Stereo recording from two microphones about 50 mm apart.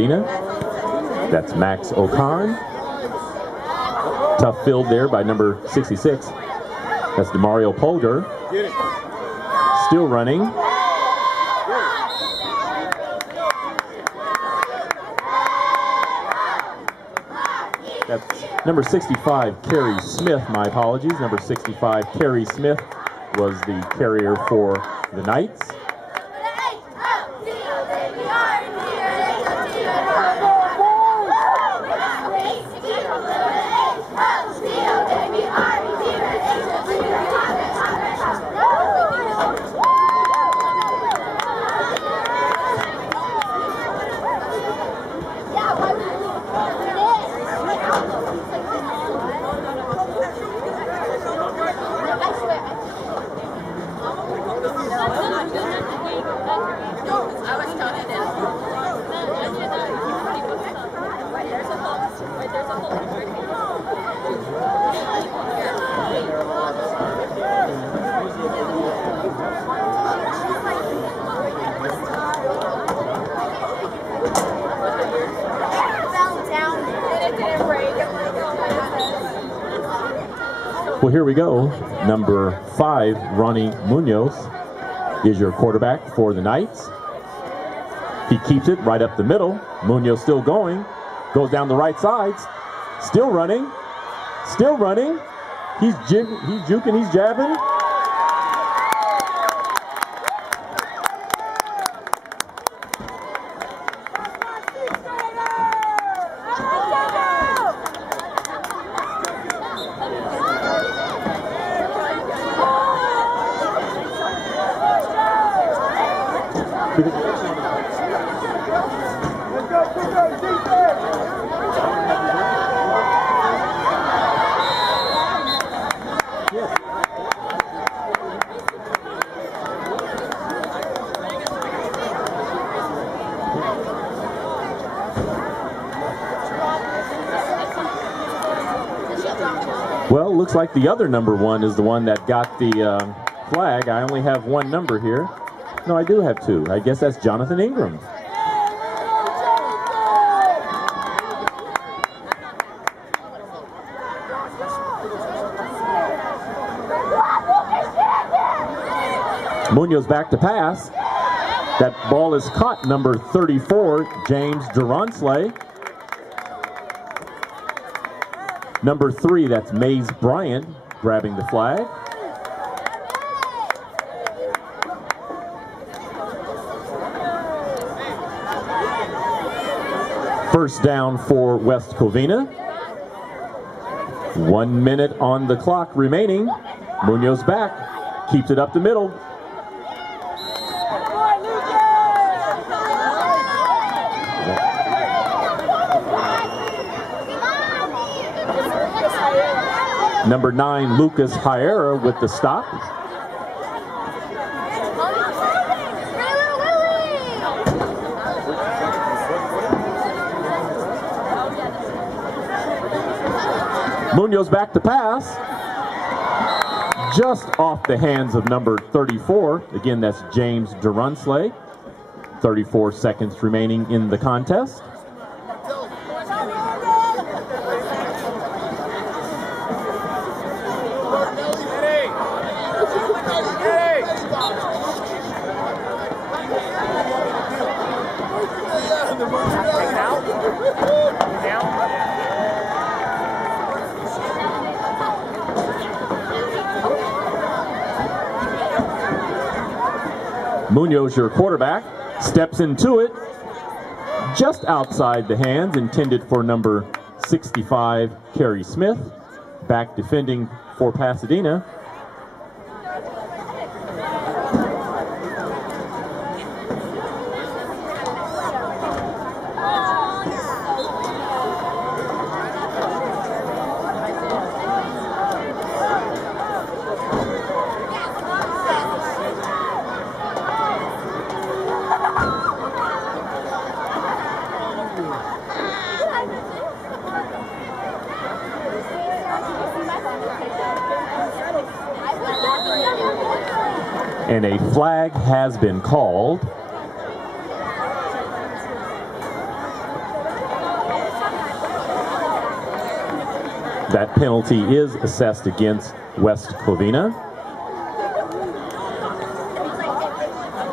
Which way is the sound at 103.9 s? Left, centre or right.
Left.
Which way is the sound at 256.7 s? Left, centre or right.
Centre.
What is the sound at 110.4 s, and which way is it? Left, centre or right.
Run, centre.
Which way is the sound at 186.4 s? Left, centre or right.
Centre.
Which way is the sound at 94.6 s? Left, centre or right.
Centre.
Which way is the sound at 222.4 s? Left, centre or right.
Centre.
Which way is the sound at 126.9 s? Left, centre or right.
Left.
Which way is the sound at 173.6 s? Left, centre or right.
Left.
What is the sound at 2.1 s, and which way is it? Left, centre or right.
Speech, centre.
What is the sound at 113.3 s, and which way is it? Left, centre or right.
Chatter, centre.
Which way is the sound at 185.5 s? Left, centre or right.
Left.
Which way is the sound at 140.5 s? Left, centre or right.
Centre.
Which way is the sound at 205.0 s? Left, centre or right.
Centre.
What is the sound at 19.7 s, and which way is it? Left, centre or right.
Speech, left.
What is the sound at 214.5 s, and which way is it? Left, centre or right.
A man's voice, left.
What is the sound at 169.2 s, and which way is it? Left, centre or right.
A man's voice, centre.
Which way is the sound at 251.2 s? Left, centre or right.
Centre.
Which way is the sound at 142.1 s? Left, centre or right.
Left.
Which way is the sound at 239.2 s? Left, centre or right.
Centre.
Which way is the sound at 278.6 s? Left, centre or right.
Centre.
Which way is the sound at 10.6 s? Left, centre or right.
Left.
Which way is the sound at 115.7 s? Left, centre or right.
Centre.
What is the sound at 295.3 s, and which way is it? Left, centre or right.
Speech, left.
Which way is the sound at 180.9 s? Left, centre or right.
Left.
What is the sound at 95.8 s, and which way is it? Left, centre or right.
Speech, centre.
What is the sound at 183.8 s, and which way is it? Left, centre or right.
Chatter, centre.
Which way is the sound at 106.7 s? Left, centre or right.
Centre.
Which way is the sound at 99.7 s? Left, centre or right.
Centre.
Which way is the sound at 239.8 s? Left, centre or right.
Centre.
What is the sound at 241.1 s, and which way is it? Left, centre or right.
Run, centre.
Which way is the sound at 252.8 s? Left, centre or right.
Left.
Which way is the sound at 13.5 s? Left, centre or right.
Left.